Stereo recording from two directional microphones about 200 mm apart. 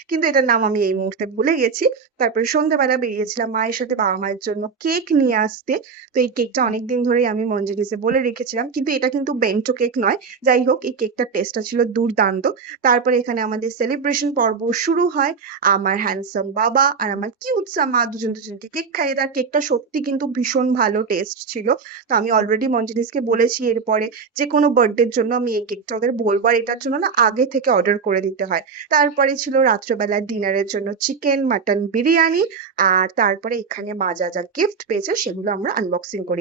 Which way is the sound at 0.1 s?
45° right (ahead or behind).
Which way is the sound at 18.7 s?
50° right (ahead or behind).